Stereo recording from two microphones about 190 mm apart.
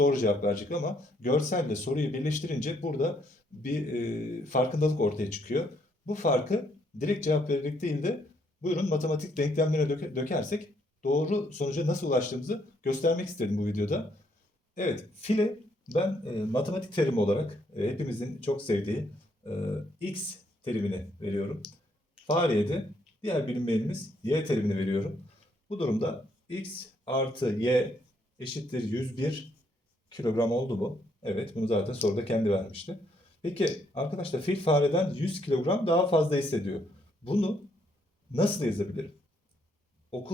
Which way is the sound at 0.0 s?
45° left (ahead or behind).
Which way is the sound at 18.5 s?
30° left (ahead or behind).